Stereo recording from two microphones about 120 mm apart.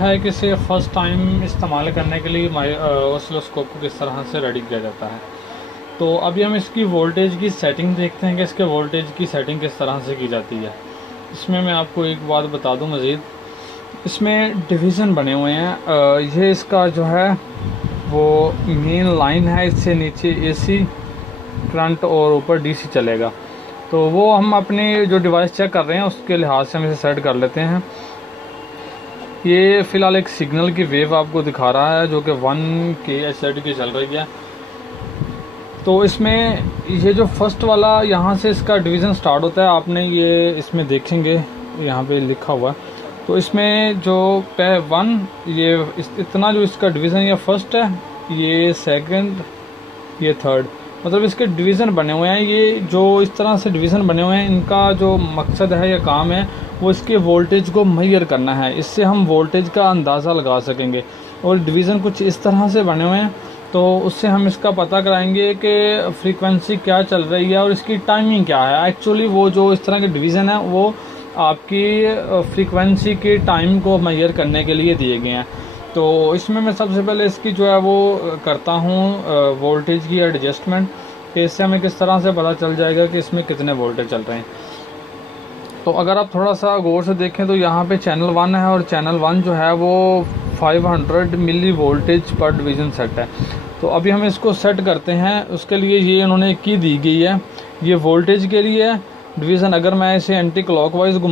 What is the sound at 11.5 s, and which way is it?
Speech, 40° left (ahead or behind).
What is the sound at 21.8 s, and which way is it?
Speech, 15° left (ahead or behind).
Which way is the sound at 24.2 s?
5° left (ahead or behind).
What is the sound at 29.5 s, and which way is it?
Speech, 15° left (ahead or behind).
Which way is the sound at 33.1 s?
30° left (ahead or behind).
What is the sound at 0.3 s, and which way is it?
Speech, 35° left (ahead or behind).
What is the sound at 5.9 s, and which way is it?
Speech, 40° left (ahead or behind).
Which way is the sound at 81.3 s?
30° left (ahead or behind).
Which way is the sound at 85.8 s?
30° left (ahead or behind).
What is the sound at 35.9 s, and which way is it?
Speech, 25° left (ahead or behind).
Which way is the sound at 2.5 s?
35° left (ahead or behind).